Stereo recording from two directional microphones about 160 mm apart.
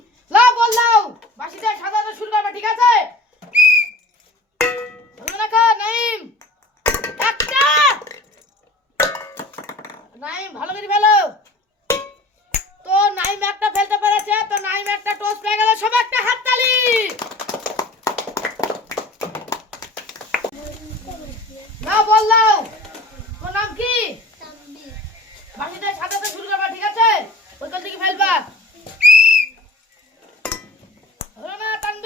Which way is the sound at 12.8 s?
10° right (ahead or behind).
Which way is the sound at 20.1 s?
25° left (ahead or behind).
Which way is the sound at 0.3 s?
10° right (ahead or behind).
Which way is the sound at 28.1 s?
10° right (ahead or behind).